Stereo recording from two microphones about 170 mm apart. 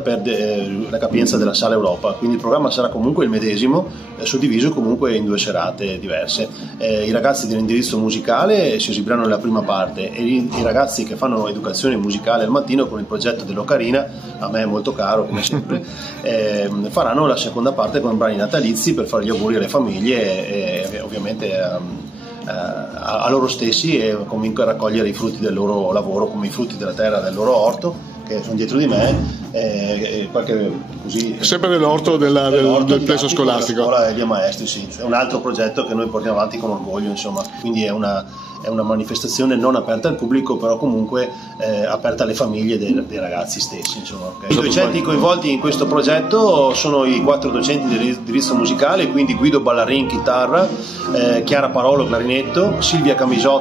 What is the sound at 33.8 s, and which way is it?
Speech, 25° right (ahead or behind).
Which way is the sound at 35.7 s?
5° right (ahead or behind).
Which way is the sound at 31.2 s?
5° right (ahead or behind).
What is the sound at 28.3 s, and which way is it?
Speech, 25° right (ahead or behind).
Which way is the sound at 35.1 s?
10° right (ahead or behind).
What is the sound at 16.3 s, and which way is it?
A man's voice, 5° left (ahead or behind).